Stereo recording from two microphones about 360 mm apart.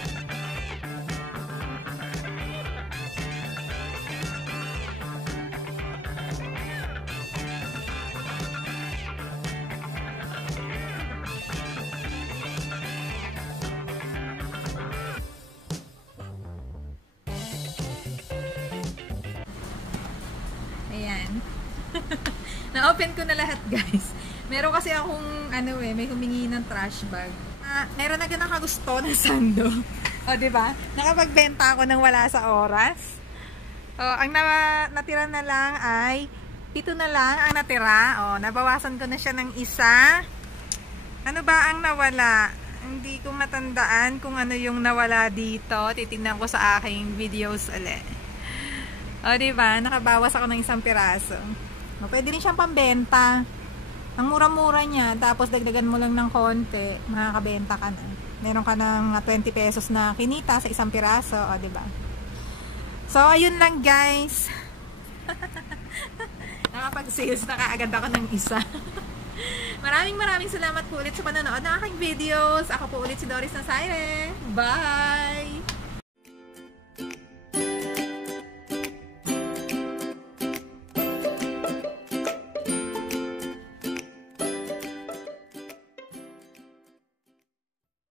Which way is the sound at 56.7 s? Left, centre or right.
Centre.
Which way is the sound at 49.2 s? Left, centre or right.
Centre.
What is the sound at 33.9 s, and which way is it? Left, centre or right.
A man's voice, centre.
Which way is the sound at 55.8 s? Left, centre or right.
Left.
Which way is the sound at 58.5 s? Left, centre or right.
Left.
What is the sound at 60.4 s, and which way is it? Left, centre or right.
Speech, left.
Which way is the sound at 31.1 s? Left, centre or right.
Left.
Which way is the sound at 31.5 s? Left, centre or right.
Left.